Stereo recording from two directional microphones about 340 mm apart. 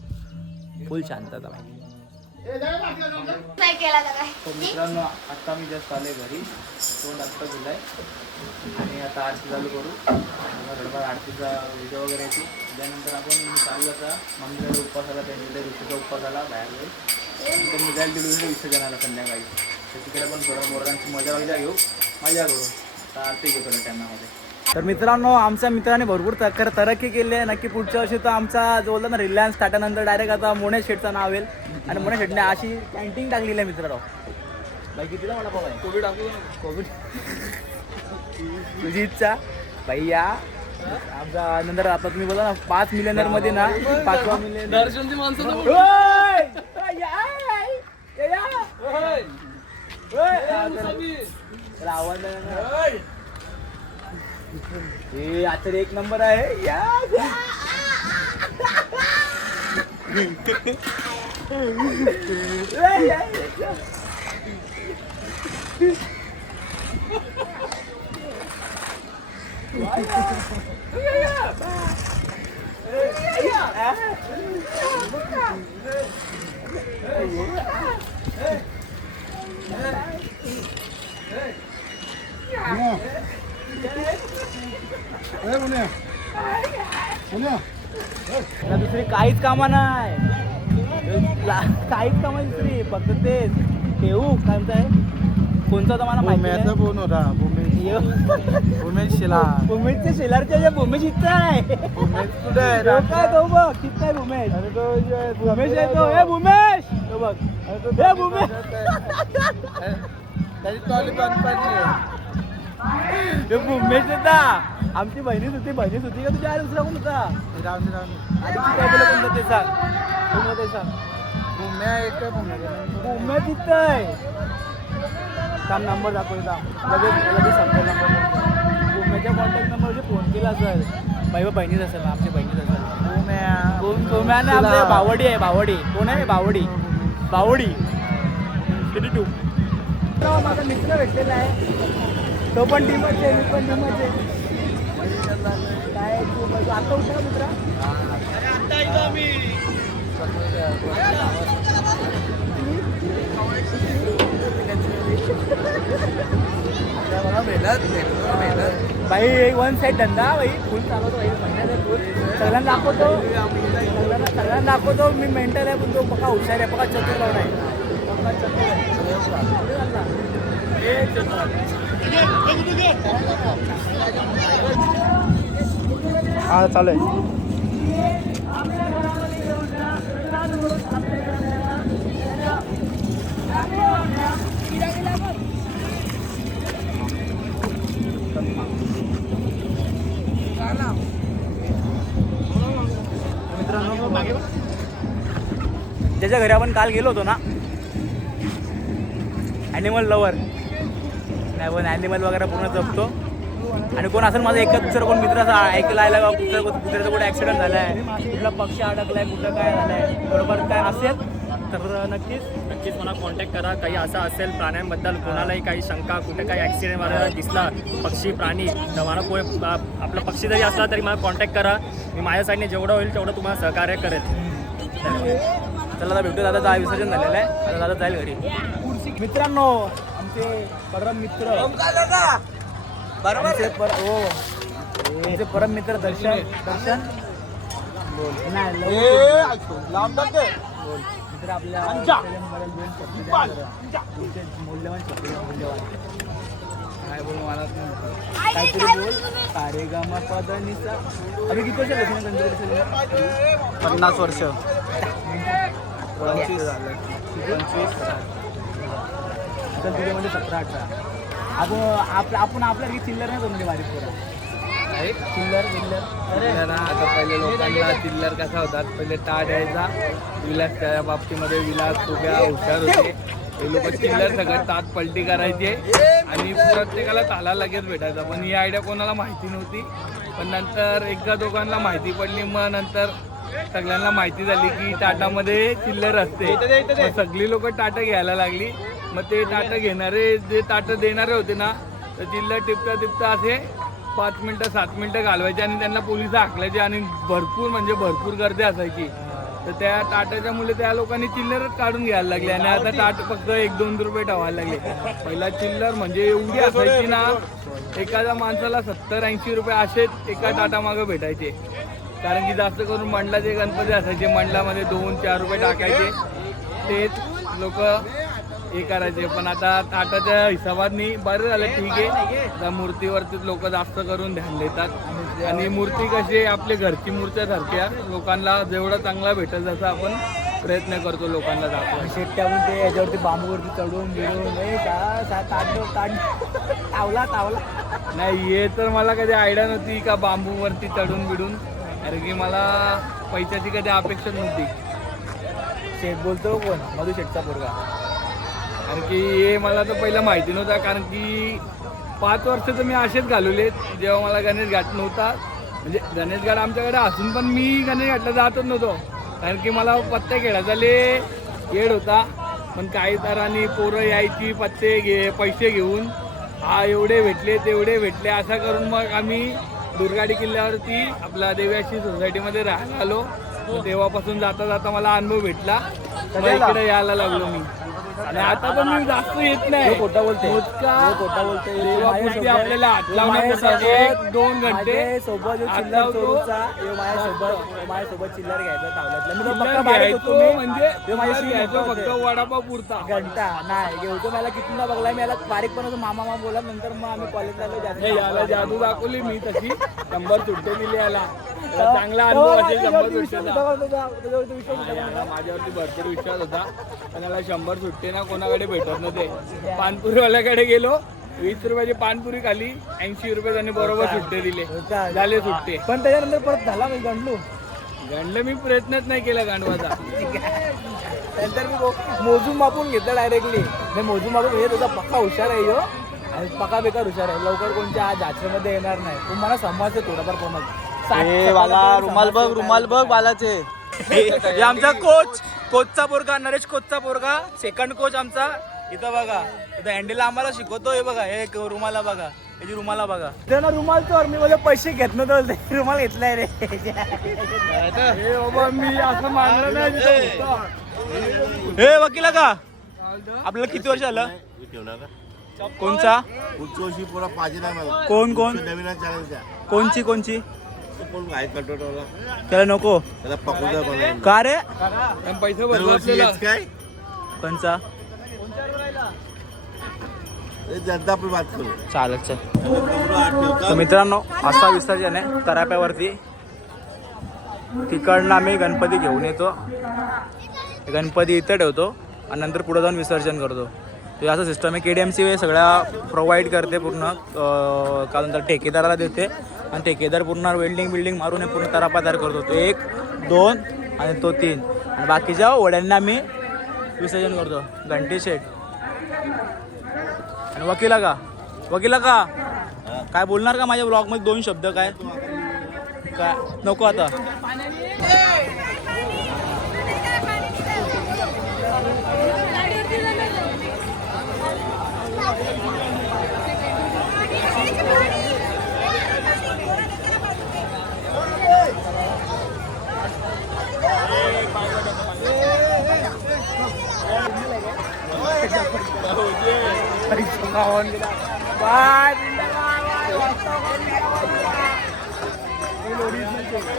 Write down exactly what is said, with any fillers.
फुल शांतता माहिती मित्रांनो. आता मी जस्ट आले घरी, तोंड आत्ता दिलाय आणि आता आरती चालू करू. थोडंफार आरतीचा व्हिडिओ वगैरे येतो. त्यानंतर आपण चालू आता मंदिराचा उपवासाला, त्यांच्या ऋषीचा उपवासाला बाहेर जाईल. तर मी जाईल तिकडे विसर्जनाला संध्याकाळी. तर तिकडे पण थोडं मोरांची मजा वगैरे घेऊ, मजा करू. तर आरती घेतो त्यांनामध्ये. तर मित्रांनो, आमच्या मित्राने भरपूर तक्कर तरक्की केली आहे. नक्की पुढच्या वर्षी तर आमचा जो बोलला ना रिलायन्स टाटानंतर डायरेक्ट आता मोने शेटचं नाव येईल. आणि मोने शेटने अशी कॅन्टीन टाकलेली आहे मित्रांनो. बाई कितीला मला पाव आहे कोविड टाकू कोविड तुझी इच्छा भाई. या आमचा नंतर आता तुम्ही बोला ना पाच मिलियनर मध्ये ना पाचवा मिलियनर आवाज हे आता एक नंबर आहे. या दुसरी काहीच कामा नाही, काहीच कामा दुसरी फक्त तेच ठेवू. काय आहे कोणता तर मला माहिती फोन होता. उमेश शेलार, उमेशच्या शेलारच्या भूमेश इच्छा आहे. काय तो बघ किती आहे भूमेश. भूमेश आहे तो. हे भूमेश तो बघ. हे भूमेश त्याची टॉली बंद पडली. हे भूमेश होता. आमची बहिणीच होती. बहिणीच होती का तुझ्या आई दुसरा कोण होता. राहून राहून आधी काय बोलत कोणतं ते सांग. कोण ते सांग. भूम्या एक भूम्या तिथं आहे. काम नंबर दाखवता लगेच लगेच संपर्क नंबर. भूम्याच्या कॉन्टॅक्ट नंबरवरती फोन केला असेल. बाई बहिणीच असेल आमची बहिणीच असेल. भूम्या भूम्याने आमच्या भावडी आहे. भावडी कोण आहे. भावडी भावडी किती टू माझा मित्र भेटलेला आहे. तो पण टीमच आहे. मी पण टीमच आहे. काय आता उठा मित्रा. भाई एक वन साईड धंदा भाई फुल चालवतो भाई. सगळ्यांना दाखवतो सगळ्यांना सगळ्यांना दाखवतो मी मेंटल आहे. पण तो पक्का हुशार आहे. पक्का चतुर लावून आहे. पक्का चतुर हा चालू आहे. मित्रांनो ज्याच्या घरी आपण काल गेलो होतो ना ॲनिमल लवर, नाही पण ॲनिमल वगैरे पूर्ण जपतो. आणि कोण असेल माझा एकच जर कोण मित्राचा ऐकला आला कुठं कुत्र्याचा कुठे ॲक्सिडेंट झाला आहे, कुठला पक्षी अडकला आहे, कुठं काय झालं आहे, बरोबर काय असेल तर नक्कीच नक्कीच मला कॉन्टॅक्ट करा. काही असं असेल प्राण्यांबद्दल कोणालाही काही शंका, कुठे काही ॲक्सिडेंट मला दिसला पक्षी प्राणी तर मला कोणी आपला पक्षी जरी असला तरी मला कॉन्टॅक्ट करा. मी माझ्या साईडने जेवढं होईल तेवढं तुम्हाला सहकार्य करेल. चला आता भेटू. दादा जा विसर्जन झालेलं आहे. आता दादा जाईल घरी. मित्रांनो आमचे परम मित्र आमचे पर हो आमचे परम मित्र दर्शन दर्शन बोल नाही बोल मित्र आपल्या मूल्यवान शब्द मूल्यवान काय बोलू मला काहीतरी बोल. सारे गा मा पा धा नि सा. अभी किती वर्ष झाले. पन्नास वर्ष पंचवीस पंचवीस आता तुझ्यामध्ये सतरा अठरा. आपण आपलं आपण आपल्या चिल्लर नाही म्हणजे बारीक पोरा चिल्लर चिल्लर. अरे ना आता पहिले लोकांना चिल्लर कसा होता, पहिले टाळ यायचा विलास, त्या बाबतीमध्ये विलास खूप्या हुशार होते. हे लोक चिल्लर सगळं ताक पलटी करायचे आणि प्रत्येकाला ताला लगेच भेटायचा. पण ही आयडिया कोणाला माहिती नव्हती. पण नंतर एकदा दोघांना माहिती पडली, मग नंतर सगळ्यांना माहिती झाली की टाटामध्ये चिल्लर असते, सगळी लोक टाटा घ्यायला लागली. मग ते टाटा घेणारे जे टाटा देणारे होते ना, तर चिल्लर टिपता टिपता असे पाच मिनटं सात मिनटं घालवायचे आणि त्यांना पोलिस हाकलायचे आणि भरपूर म्हणजे भरपूर गर्दी असायची. तर त्या टाटाच्या मुले त्या लोकांनी चिल्लरच काढून घ्यायला लागले आणि आता टाटा फक्त एक दोन रुपये ठेवायला लागले. पहिला चिल्लर म्हणजे एवढी असायची ना, एखाद्या माणसाला सत्तर ऐंशी रुपये असेच एका टाटा मागं भेटायचे. कारण की जास्त करून मंडलाचे गणपती असायचे, मंडलामध्ये दोन चार रुपये टाकायचे, तेच लोक हे करायचे. पण आता टाटाच्या हिशोबाने बरं झालं, ठीक आहे. आता मूर्तीवरतीच लोक जास्त करून ध्यान देतात आणि मूर्ती कशी आपल्या घरची मूर्त्यासारख्या लोकांना जेवढा चांगला भेटेल जसं आपण प्रयत्न करतो लोकांना दाखवतो. शेट्ट्याहून ते याच्यावरती बांबूवरती चढून बिडून तावला तावला नाही, हे तर मला कधी आयडिया नव्हती का बांबूवरती चढून बिडून, कारण की मला पैशाची कधी अपेक्षा नव्हती. शेठ बोलतो कोण? मधू शेठचा पोरगा. कारण की हे मला तर पहिलं माहिती नव्हतं, कारण की पाच वर्ष तर मी असेच घालवलेत. जेव्हा मला गणेश घाट नव्हता, म्हणजे गणेश घाट आमच्याकडे असून पण मी गणेश घाटला जातच नव्हतो, कारण की मला पत्ते खेळायचा लय येड होता. पण काही तरांनी पोरं यायची पत्ते घे पैसे घेऊन, हा एवढे भेटले तेवढे भेटले असं करून मग आम्ही दुर्गाडी किल्ल्यावरती आपला देव्याशी सोसायटीमध्ये राहायला आलो. तेव्हापासून जाता जाता मला अनुभव भेटला, मग इकडे यायला लागलो मी. आणि आता पण मी जास्त येत नाही, खोटा बोलते खोटा बोलते देवापुरती आपल्याला हात लावण्यासाठी एक दोन घंटे सोबत चिल्लर माझ्यासोबत चिल्लर घ्यायचा तावल्यातला म्हणजे माझ्याशी घ्यायचो फक्त वडापाव पुरता घंटा नाही घेऊतो. मला कितीदा बघला मी याला बारीकपणाचं मामा मामा बोला. नंतर मग आम्ही कॉलेजला याला जादू दाखवली मी तशी, शंभर सुट्टे दिली याला, चांगला अनुभव असेल शंभर सुट्टेचा. माझ्यावरती भरपूर विश्वास होता, पण याला शंभर सुट्टे ना कोणाकडे भेटत नव्हते. पानपुरीवाल्याकडे गेलो, वीस रुपयाची पानपुरी खाली, ऐंशी रुपये त्यांनी बरोबर सुट्टे दिले, झाले सुट्टे. पण त्याच्यानंतर परत झाला मी गंडलो गंडलं मी प्रयत्नच नाही केला गांडवाचा. नंतर मी मोजून मापून घेतलं डायरेक्टली. मी मोजून मापून म्हणजे त्याचा पक्का हुशार आहे हो, आणि पक्का बेकार हुशार आहे. लवकर कोणत्या आज जात्रेमध्ये येणार नाही. तुम्हाला समजते थोडंफार कोणाला. वाला रुमाल बघ रुमाल बघ बालाचे. आमचा कोच कोचचा पोरगा नरेश कोचचा पोरगा सेकंड कोच आमचा. इथं बघा, इथं हँडल आम्हाला शिकवतो. हे बघा, हे रुमाला बघा, याची रुमाला बघा. त्यांना रुमाल तर मी माझे पैसे घेत नव्हतो, रुमाल घेतलाय रे. बाबा मी असं मानलं नाही. हे वकील का आपल्याला किती वर्ष आलं? कोणचा कोण कोण कोणची कोणची त्याला नको का रे? पैसे काय कोणचा चालत चल. तर मित्रांनो, असा विसर्जन आहे तराप्यावरती. तिकडनं आम्ही गणपती घेऊन येतो, गणपती इथं ठेवतो आणि नंतर पुढे जाऊन विसर्जन करतो. हे असं सिस्टम आहे. के डी एम सी सगळ्या प्रोव्हाइड करते पूर्ण, का नंतर ठेकेदाराला देते आणि ठेकेदार पूर्ण वेल्डिंग बिल्डिंग मारून हे पूर्ण तरापा तयार करतो. तो एक दोन आणि तो तीन, आणि बाकीच्या ओढ्यांना आम्ही विसर्जन करतो. घंटी शेट आणि वकिला का वकिला का काय बोलणार का माझ्या ब्लॉगमध्ये दोन शब्द? काय काय नको आता. बाय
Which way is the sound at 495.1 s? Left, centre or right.
Centre.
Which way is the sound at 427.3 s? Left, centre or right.
Centre.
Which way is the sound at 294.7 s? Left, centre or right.
Centre.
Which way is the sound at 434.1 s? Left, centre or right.
Centre.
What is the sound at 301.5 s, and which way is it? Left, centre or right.
Speech, centre.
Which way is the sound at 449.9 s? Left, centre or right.
Right.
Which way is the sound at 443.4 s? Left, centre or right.
Centre.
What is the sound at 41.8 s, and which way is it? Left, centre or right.
Speech, centre.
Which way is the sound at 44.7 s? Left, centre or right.
Centre.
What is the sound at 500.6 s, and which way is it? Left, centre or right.
A man's voice, centre.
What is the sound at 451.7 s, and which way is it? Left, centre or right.
Speech, centre.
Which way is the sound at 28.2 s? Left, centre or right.
Centre.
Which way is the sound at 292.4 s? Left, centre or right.
Left.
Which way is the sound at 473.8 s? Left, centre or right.
Centre.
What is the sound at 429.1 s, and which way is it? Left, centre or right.
A man's voice, centre.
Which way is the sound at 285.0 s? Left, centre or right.
Centre.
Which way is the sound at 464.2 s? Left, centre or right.
Centre.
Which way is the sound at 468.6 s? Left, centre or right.
Left.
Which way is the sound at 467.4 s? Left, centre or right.
Centre.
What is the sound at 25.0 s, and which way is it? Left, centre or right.
Speech, centre.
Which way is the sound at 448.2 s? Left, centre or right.
Centre.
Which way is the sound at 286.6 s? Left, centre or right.
Centre.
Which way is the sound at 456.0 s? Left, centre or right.
Centre.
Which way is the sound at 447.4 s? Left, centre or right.
Right.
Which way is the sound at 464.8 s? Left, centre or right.
Left.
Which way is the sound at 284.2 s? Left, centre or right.
Left.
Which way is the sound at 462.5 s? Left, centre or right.
Centre.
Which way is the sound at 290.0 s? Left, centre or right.
Centre.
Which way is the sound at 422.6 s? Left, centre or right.
Centre.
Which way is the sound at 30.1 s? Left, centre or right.
Centre.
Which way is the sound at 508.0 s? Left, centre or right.
Centre.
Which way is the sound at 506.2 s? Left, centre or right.
Centre.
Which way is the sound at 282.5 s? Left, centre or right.
Centre.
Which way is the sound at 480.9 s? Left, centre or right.
Centre.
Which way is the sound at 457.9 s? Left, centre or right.
Centre.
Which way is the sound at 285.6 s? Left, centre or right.
Left.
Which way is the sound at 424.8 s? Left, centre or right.
Centre.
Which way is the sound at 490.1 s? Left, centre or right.
Centre.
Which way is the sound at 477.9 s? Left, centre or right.
Centre.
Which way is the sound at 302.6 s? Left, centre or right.
Left.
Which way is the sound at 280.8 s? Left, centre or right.
Centre.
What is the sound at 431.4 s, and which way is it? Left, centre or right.
Speech, centre.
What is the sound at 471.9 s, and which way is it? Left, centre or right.
A man's voice, centre.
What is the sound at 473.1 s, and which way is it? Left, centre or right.
Speech, centre.